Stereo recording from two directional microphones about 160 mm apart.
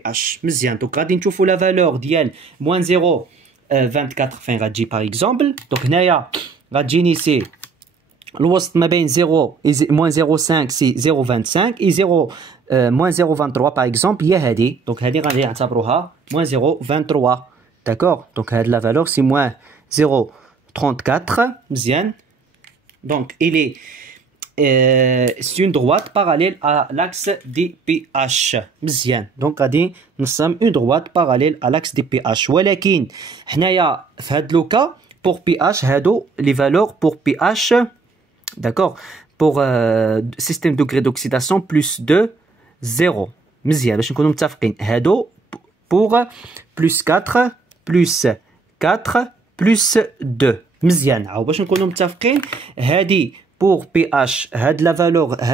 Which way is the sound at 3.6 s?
50° right (ahead or behind).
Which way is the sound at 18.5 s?
15° right (ahead or behind).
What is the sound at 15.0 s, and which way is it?
Speech, 35° right (ahead or behind).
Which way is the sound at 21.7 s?
30° right (ahead or behind).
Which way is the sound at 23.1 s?
60° right (ahead or behind).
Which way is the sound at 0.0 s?
60° right (ahead or behind).